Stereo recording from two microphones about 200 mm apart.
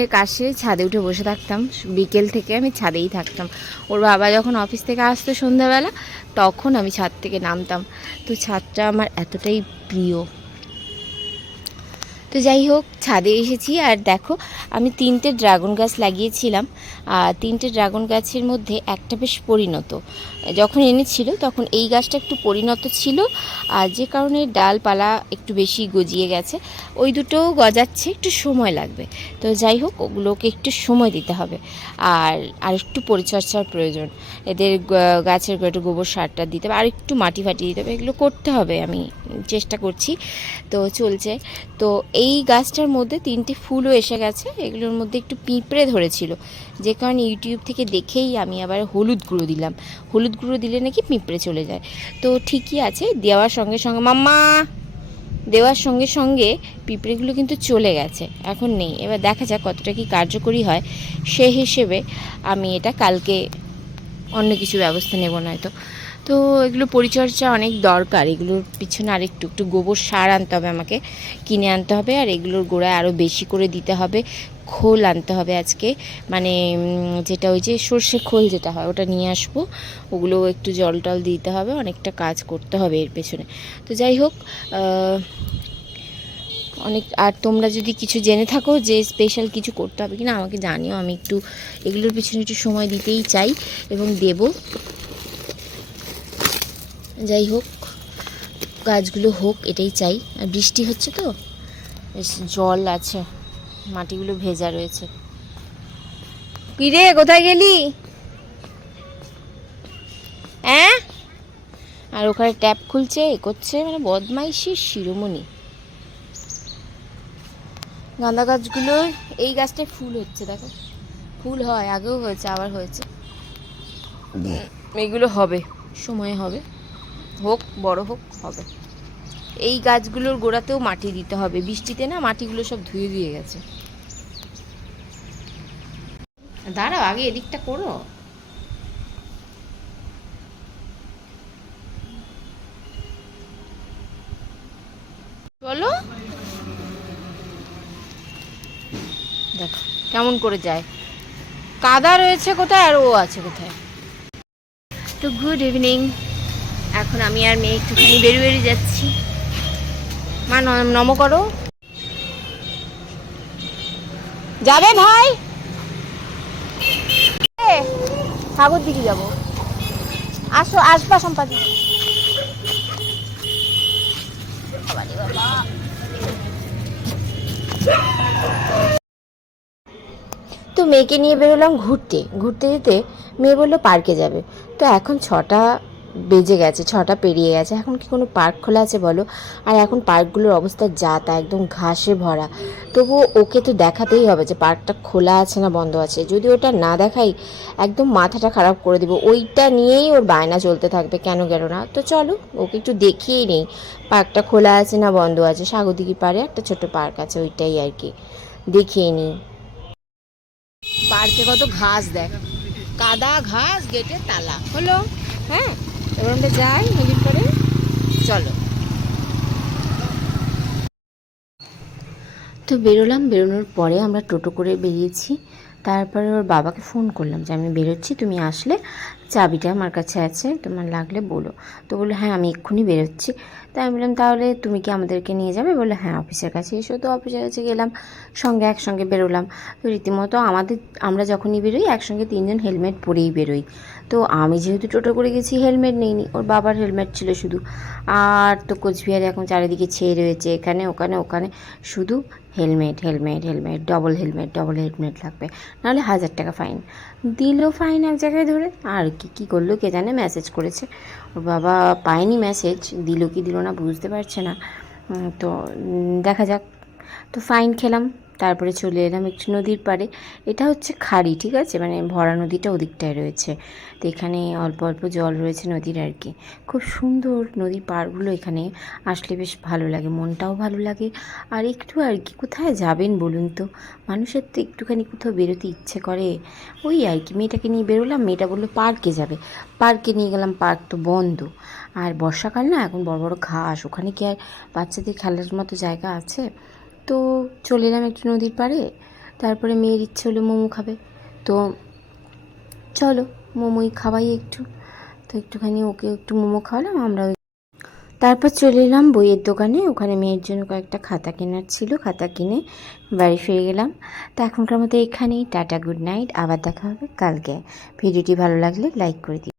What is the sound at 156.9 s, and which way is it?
Speech, 10° right (ahead or behind).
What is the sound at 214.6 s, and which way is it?
A woman's voice, 15° left (ahead or behind).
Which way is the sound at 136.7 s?
5° right (ahead or behind).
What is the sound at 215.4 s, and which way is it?
Speech, 30° left (ahead or behind).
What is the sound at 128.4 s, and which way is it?
A woman's voice, centre (ahead or behind).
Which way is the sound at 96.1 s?
15° right (ahead or behind).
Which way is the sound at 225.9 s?
Centre (ahead or behind).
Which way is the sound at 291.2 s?
Centre (ahead or behind).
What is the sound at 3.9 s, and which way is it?
A woman's voice, 5° right (ahead or behind).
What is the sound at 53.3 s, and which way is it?
A woman's voice, 10° left (ahead or behind).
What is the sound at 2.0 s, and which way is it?
A woman's voice, 15° right (ahead or behind).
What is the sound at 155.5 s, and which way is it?
Speech, centre (ahead or behind).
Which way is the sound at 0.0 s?
15° right (ahead or behind).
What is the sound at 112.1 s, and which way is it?
Speech, 5° left (ahead or behind).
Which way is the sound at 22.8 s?
Centre (ahead or behind).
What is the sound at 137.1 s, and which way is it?
A woman's voice, 15° right (ahead or behind).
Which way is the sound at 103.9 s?
Centre (ahead or behind).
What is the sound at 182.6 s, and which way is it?
A woman's voice, 15° left (ahead or behind).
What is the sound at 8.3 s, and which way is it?
A woman's voice, 15° right (ahead or behind).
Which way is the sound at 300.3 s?
Centre (ahead or behind).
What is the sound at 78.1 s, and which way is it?
A woman's voice, 15° right (ahead or behind).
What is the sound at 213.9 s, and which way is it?
Speech, 45° left (ahead or behind).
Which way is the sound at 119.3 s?
15° left (ahead or behind).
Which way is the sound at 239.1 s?
5° left (ahead or behind).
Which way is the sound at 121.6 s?
25° left (ahead or behind).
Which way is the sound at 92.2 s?
10° left (ahead or behind).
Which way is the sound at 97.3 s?
20° left (ahead or behind).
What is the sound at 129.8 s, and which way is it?
A woman's voice, 10° left (ahead or behind).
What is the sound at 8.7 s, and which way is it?
A woman's voice, 5° right (ahead or behind).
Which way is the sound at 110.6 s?
5° right (ahead or behind).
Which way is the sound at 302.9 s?
10° left (ahead or behind).